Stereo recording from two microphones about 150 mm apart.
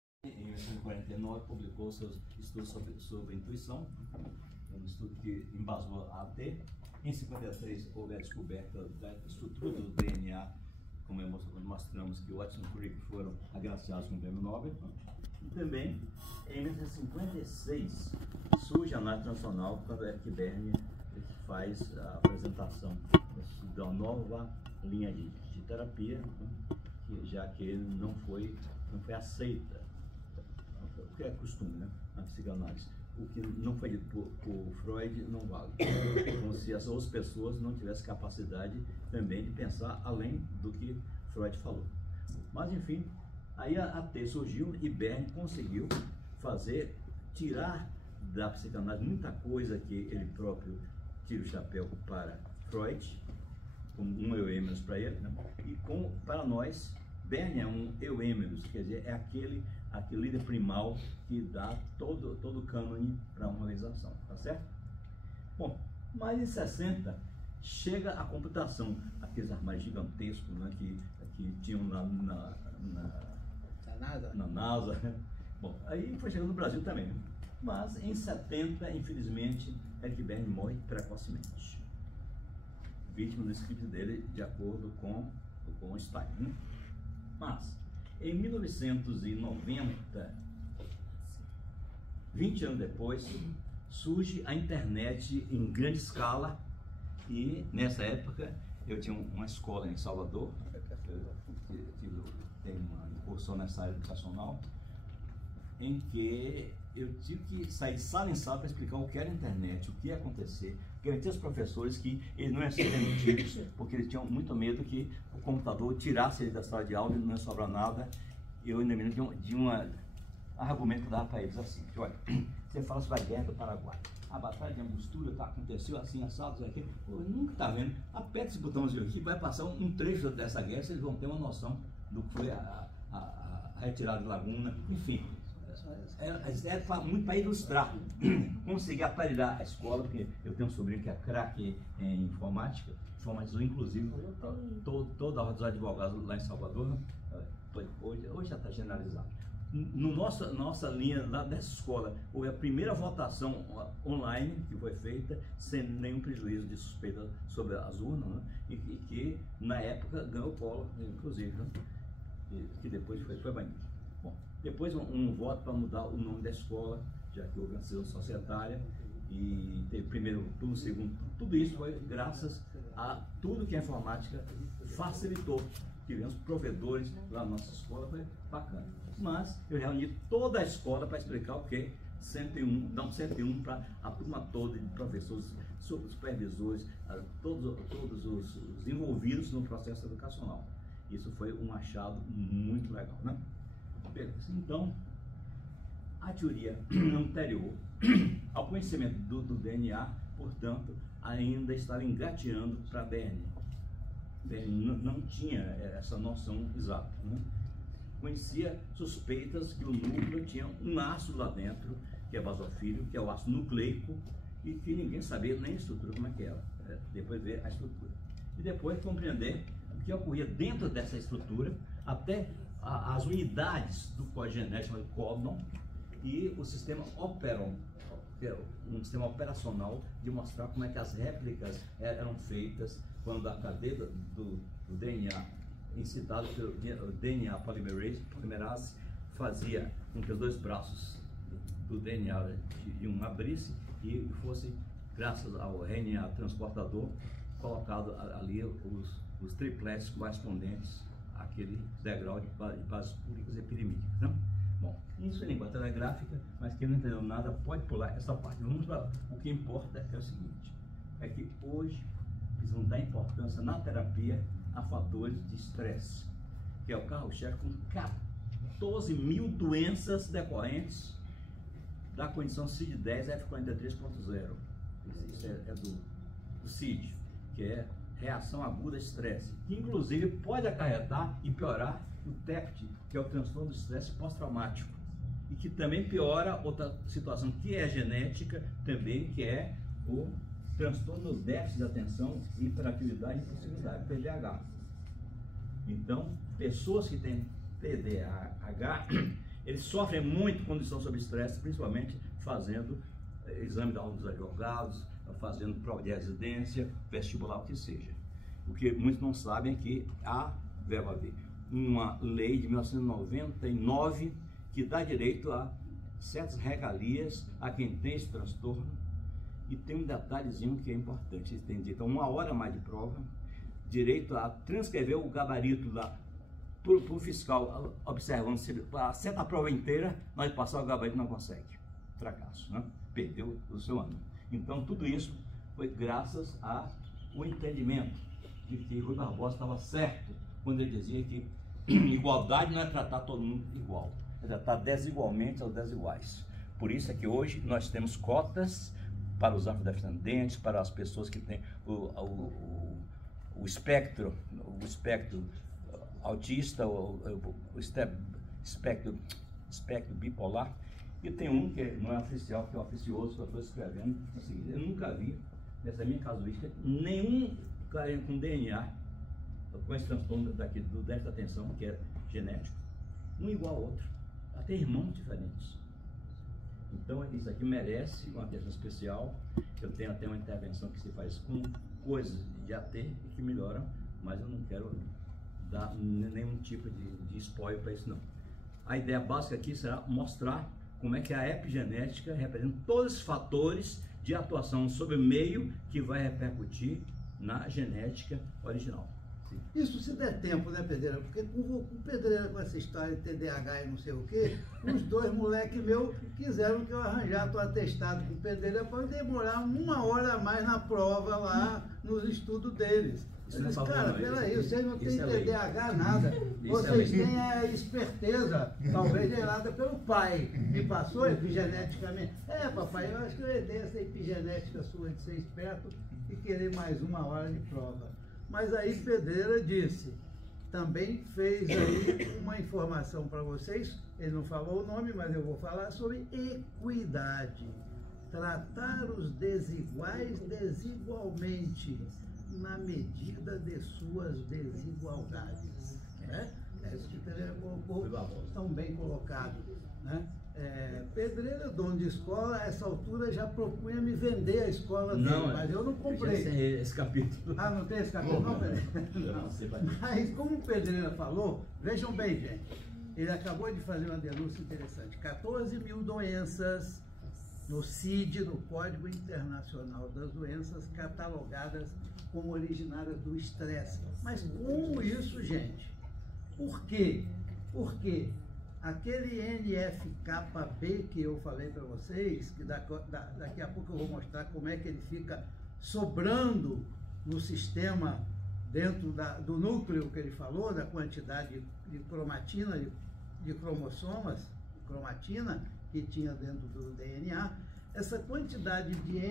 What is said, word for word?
Em mil novecentos e quarenta e nove, publicou seus estudos sobre, sobre intuição, um estudo que embasou a A T. Em cinquenta e três, houve a descoberta da estrutura do D N A, como mostramos que Watson e Crick foram agraciados com o prêmio Nobel. E também, em mil novecentos e cinquenta e seis, surge a análise transacional, quando Eric Berne faz a apresentação da nova linha de, de terapia, que, já que ele não foi, não foi aceita, o que é costume, né, na psicanálise. O que não foi dito por, por Freud não vale. Como se as outras pessoas não tivessem capacidade também de pensar além do que Freud falou. Mas enfim, aí a A T surgiu e Berne conseguiu fazer, tirar da psicanálise muita coisa que ele próprio tira o chapéu para Freud, como um euêmeros para ele, né? E com, para nós, Berne é um euêmeros, quer dizer, é aquele, aquele líder primal que dá todo, todo o cânone para uma organização, tá certo? Bom, mas em sessenta chega a computação, aqueles armários gigantescos, né, que, que tinham lá na, na, na NASA. Na NASA. Bom, aí foi chegando no Brasil também, né? Mas em setenta, infelizmente, Eric Berne morre precocemente, vítima do script dele, de acordo com, com Stein, né? Mas, em mil novecentos e noventa, vinte anos depois, surge a internet em grande escala. E nessa época eu tinha uma escola em Salvador, eu tenho uma incursão nessa área educacional, em que eu tive que sair de sala em sala para explicar o que era a internet, o que ia acontecer, garantir aos professores que eles não iam ser demitidos, porque eles tinham muito medo que o computador tirasse ele da sala de aula e não ia sobrar nada. Eu ainda me lembro de um argumento que eu dava para eles assim, que, olha, você fala sobre a guerra do Paraguai, a batalha de Angostura, tá, aconteceu assim, assado, aqui, pô, nunca tá vendo, aperta esse botãozinho aqui, vai passar um, um trecho dessa guerra, vocês vão ter uma noção do que foi a, a, a, a retirada de Laguna, enfim. É muito para ilustrar, conseguir aparelhar a escola, porque eu tenho um sobrinho que é craque em informática, informatizou inclusive todo, toda a ordem dos advogados lá em Salvador, hoje, hoje já está generalizado. No nossa, nossa linha lá dessa escola, houve a primeira votação online que foi feita, sem nenhum prejuízo de suspeita sobre as urnas, né? e, e que na época ganhou o Collor, inclusive, né? e, que depois foi, foi banido. Bom, depois um, um voto para mudar o nome da escola, já que houve uma decisão societária, e teve primeiro turno, segundo turno. Tudo isso foi graças a tudo que a informática facilitou. Tivemos provedores lá na nossa escola, foi bacana. Mas eu reuni toda a escola para explicar o que? cento e um, não, cento e um para a turma toda de professores, supervisores, todos, todos os, os envolvidos no processo educacional. Isso foi um achado muito legal, né? Beleza. Então, a teoria anterior ao conhecimento do, do D N A, portanto, ainda estava engateando para Berne. Berne não, não tinha essa noção exata, né? Conhecia suspeitas que o núcleo tinha um ácido lá dentro, que é basofílico, que é o ácido nucleico, e que ninguém sabia nem a estrutura como é que era. É, depois ver a estrutura. E depois compreender o que ocorria dentro dessa estrutura, até a, as unidades do código genético, o códon, e o sistema operon, que é um sistema operacional de mostrar como é que as réplicas eram feitas quando a cadeia do, do D N A, incitado pelo D N A polymerase, polymerase, fazia com que os dois braços do D N A iam abrisse e fosse, graças ao R N A transportador, colocado ali os, os tripletes correspondentes àquele degrau de bases púricas e pirimídicas, né? Bom, isso é língua telegráfica, mas quem não entendeu nada pode pular essa parte. Vamos para o que importa, é o seguinte. é que hoje eles vão dar importância na terapia a fatores de estresse, que é o carro-chefe com quatorze mil doenças decorrentes da condição C I D dez F quarenta e três ponto zero. Isso é, é do, do C I D, que é reação aguda a estresse, que inclusive pode acarretar e piorar o T E P T, que é o transtorno do estresse pós-traumático, e que também piora outra situação que é genética também, que é o transtorno do déficit de atenção, hiperatividade e impulsividade, T D A H. Então, pessoas que têm T D A H, eles sofrem muito quando estão sob estresse, principalmente fazendo exame da ordem dos advogados, fazendo prova de residência, vestibular, o que seja. O que muitos não sabem é que há, deve haver, uma lei de mil novecentos e noventa e nove que dá direito a certas regalias a quem tem esse transtorno, e tem um detalhezinho que é importante: eles têm direito a uma hora a mais de prova, direito a transcrever o gabarito da Por, por fiscal, observando se ele acerta a prova inteira, mas passar o gabarito não consegue. Fracasso, né? Perdeu o seu ano. Então, tudo isso foi graças ao entendimento de que Rui Barbosa estava certo quando ele dizia que igualdade não é tratar todo mundo igual, é tratar desigualmente aos desiguais. Por isso é que hoje nós temos cotas para os afrodescendentes, para as pessoas que têm o, o, o, o espectro, o espectro autista, o, o, o espectro, espectro bipolar, e tem um que não é oficial, que é oficioso, que eu estou escrevendo. Assim, eu nunca vi, nessa minha casuística, nenhum cara com D N A, com esse transtorno daqui, do déficit de atenção, que é genético, um igual ao outro, até irmãos diferentes. Então, isso aqui merece uma atenção especial. Eu tenho até uma intervenção que se faz com coisas de A T e que melhoram, mas eu não quero dar nenhum tipo de, de spoiler para isso, não. A ideia básica aqui será mostrar como é que a epigenética representa todos os fatores de atuação sobre o meio que vai repercutir na genética original. Sim. Isso se der tempo, né, Pedreira? Porque com o Pedreira, com essa história de T D A H e não sei o quê, os dois moleques meus quiseram que eu arranjasse o atestado com o Pedreira para demorar uma hora a mais na prova lá, nos estudos deles. Eu disse, cara, peraí, vocês não têm T D A H nada, vocês têm a esperteza, talvez gerada pelo pai. Me passou epigeneticamente. É, papai, eu acho que eu herdei essa epigenética sua de ser esperto e querer mais uma hora de prova. Mas aí Pedreira disse, também fez aí uma informação para vocês, ele não falou o nome, mas eu vou falar sobre equidade. Tratar os desiguais desigualmente, na medida de suas desigualdades. Né? É isso que Pedreira colocou, tão bem colocado. Né? É, Pedreira, dono de escola, a essa altura já propunha me vender a escola dele, não, mas eu não comprei. Eu já sei esse capítulo. Ah, não tem esse capítulo? Não, Pedreira. Não, você vai. Mas como o Pedreira falou, vejam bem, gente, ele acabou de fazer uma denúncia interessante. quatorze mil doenças no C I D, no Código Internacional das Doenças, catalogadas como originárias do estresse. Mas como isso, gente? Por quê? Porque aquele N F K B que eu falei para vocês, que da, da, daqui a pouco eu vou mostrar como é que ele fica sobrando no sistema, dentro da, do núcleo que ele falou, da quantidade de, de cromatina, de, de cromossomas, de cromatina, que tinha dentro do D N A, essa quantidade de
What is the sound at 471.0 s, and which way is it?
A man's voice, 20° left (ahead or behind).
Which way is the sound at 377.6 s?
10° right (ahead or behind).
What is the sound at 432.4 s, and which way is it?
A man's voice, 20° left (ahead or behind).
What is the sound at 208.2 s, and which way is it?
Speech, 15° left (ahead or behind).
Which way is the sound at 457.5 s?
15° left (ahead or behind).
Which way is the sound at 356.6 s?
Centre (ahead or behind).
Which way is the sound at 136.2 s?
25° right (ahead or behind).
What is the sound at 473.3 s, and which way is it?
A man's voice, 15° left (ahead or behind).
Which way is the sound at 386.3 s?
10° right (ahead or behind).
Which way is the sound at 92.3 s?
10° left (ahead or behind).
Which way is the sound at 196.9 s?
10° left (ahead or behind).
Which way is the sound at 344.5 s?
25° right (ahead or behind).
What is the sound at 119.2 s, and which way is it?
A man's voice, 10° left (ahead or behind).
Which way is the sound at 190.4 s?
15° left (ahead or behind).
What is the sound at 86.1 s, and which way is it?
A man's voice, 15° left (ahead or behind).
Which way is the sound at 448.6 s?
15° left (ahead or behind).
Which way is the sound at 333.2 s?
5° left (ahead or behind).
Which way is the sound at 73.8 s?
20° left (ahead or behind).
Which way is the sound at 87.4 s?
10° left (ahead or behind).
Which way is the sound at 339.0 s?
25° right (ahead or behind).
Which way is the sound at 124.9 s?
35° right (ahead or behind).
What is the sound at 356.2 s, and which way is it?
Speech, centre (ahead or behind).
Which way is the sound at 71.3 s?
15° left (ahead or behind).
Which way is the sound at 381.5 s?
5° right (ahead or behind).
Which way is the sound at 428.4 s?
15° left (ahead or behind).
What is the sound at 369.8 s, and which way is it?
A man's voice, 15° right (ahead or behind).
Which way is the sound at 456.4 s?
20° right (ahead or behind).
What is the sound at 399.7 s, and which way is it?
A man's voice, 25° left (ahead or behind).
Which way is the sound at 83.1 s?
10° left (ahead or behind).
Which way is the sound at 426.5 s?
20° left (ahead or behind).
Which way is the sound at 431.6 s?
45° left (ahead or behind).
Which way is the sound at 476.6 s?
20° left (ahead or behind).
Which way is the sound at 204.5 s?
15° left (ahead or behind).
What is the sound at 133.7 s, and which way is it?
A man's voice, 30° right (ahead or behind).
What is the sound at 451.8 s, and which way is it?
A man's voice, 20° left (ahead or behind).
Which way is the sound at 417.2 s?
15° left (ahead or behind).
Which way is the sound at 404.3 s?
25° left (ahead or behind).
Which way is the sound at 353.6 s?
Centre (ahead or behind).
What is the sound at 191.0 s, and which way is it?
Speech, 15° left (ahead or behind).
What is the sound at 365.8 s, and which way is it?
A man's voice, 10° right (ahead or behind).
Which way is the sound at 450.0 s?
20° left (ahead or behind).